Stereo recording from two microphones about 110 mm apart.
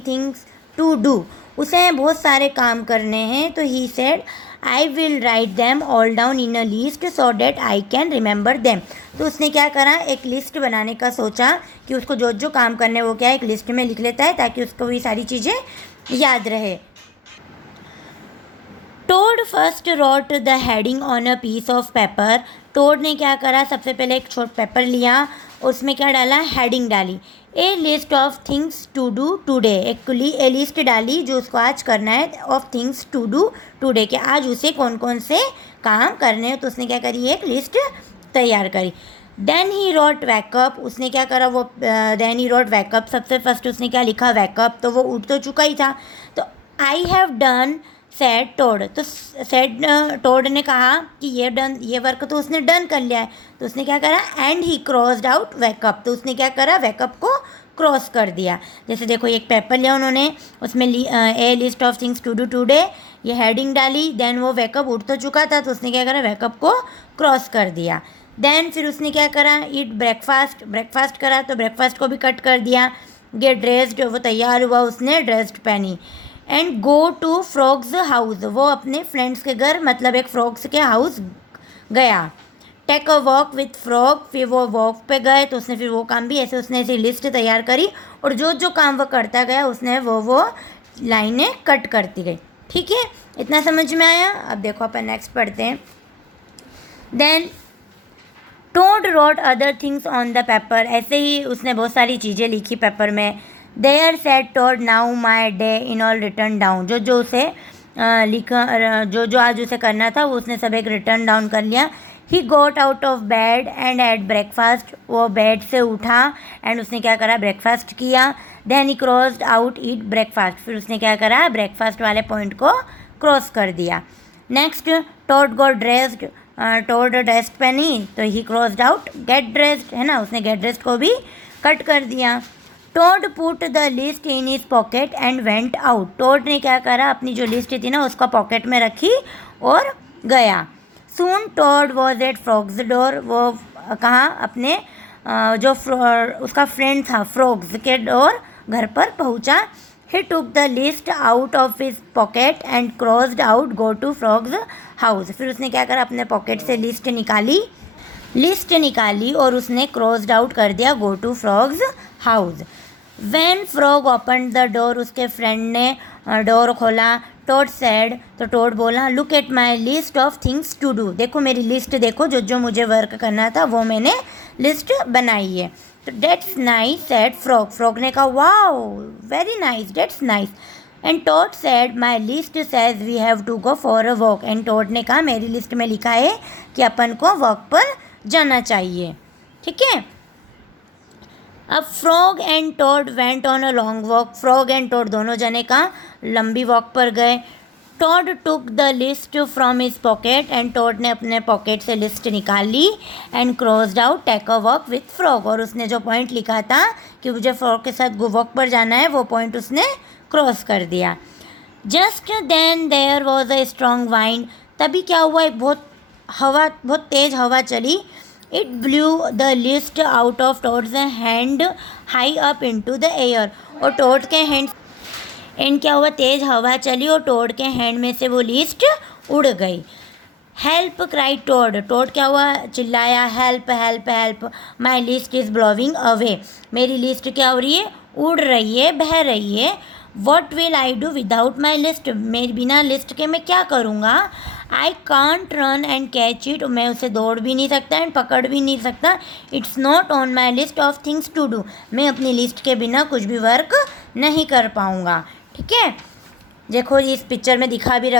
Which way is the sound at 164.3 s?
35° left (ahead or behind).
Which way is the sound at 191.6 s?
50° left (ahead or behind).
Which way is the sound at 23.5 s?
45° left (ahead or behind).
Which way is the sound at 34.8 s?
30° left (ahead or behind).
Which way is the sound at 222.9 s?
40° left (ahead or behind).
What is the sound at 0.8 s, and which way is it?
A woman's voice, 25° left (ahead or behind).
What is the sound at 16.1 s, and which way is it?
A woman's voice, 35° left (ahead or behind).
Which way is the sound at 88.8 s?
35° left (ahead or behind).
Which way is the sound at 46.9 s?
55° left (ahead or behind).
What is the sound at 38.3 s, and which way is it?
A woman's voice, 45° left (ahead or behind).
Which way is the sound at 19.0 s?
55° left (ahead or behind).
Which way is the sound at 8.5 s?
30° left (ahead or behind).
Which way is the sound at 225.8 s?
70° left (ahead or behind).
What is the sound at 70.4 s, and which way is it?
Speech, 35° left (ahead or behind).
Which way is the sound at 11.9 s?
20° left (ahead or behind).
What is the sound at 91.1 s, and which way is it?
Speech, 40° left (ahead or behind).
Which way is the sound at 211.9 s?
50° left (ahead or behind).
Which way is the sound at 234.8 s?
45° left (ahead or behind).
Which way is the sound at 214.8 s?
40° left (ahead or behind).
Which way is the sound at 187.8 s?
25° left (ahead or behind).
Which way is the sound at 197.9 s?
55° left (ahead or behind).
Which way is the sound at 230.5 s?
70° left (ahead or behind).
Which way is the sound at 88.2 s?
20° left (ahead or behind).